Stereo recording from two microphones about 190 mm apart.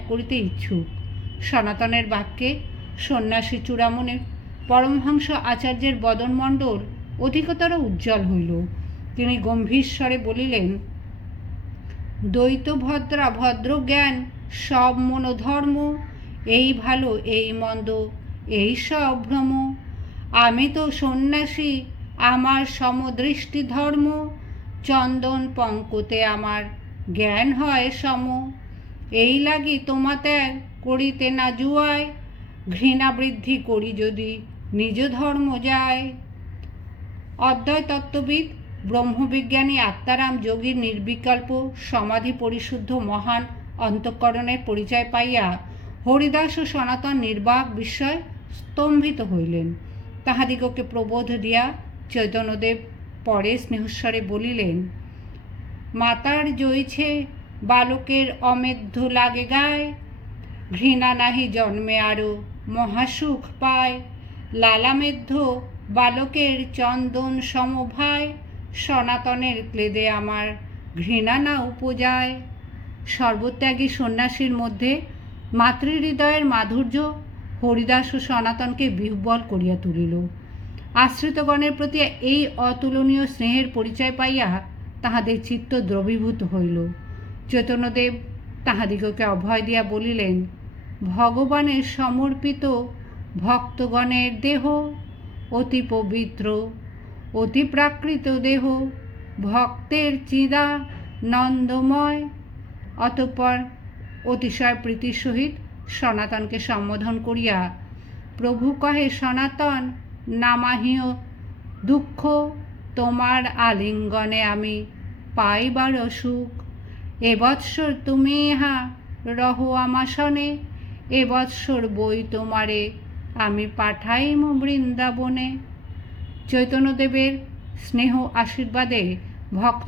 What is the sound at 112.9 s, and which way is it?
A woman's voice, 40° right (ahead or behind).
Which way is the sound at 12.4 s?
40° right (ahead or behind).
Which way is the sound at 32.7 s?
45° right (ahead or behind).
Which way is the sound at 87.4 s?
45° right (ahead or behind).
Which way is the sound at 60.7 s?
45° right (ahead or behind).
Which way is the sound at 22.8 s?
45° right (ahead or behind).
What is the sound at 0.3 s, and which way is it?
A man's voice, 45° right (ahead or behind).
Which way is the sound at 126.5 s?
45° right (ahead or behind).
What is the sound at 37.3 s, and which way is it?
A woman's voice, 45° right (ahead or behind).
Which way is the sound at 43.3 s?
45° right (ahead or behind).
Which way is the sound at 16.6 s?
40° right (ahead or behind).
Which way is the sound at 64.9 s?
45° right (ahead or behind).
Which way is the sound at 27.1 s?
45° right (ahead or behind).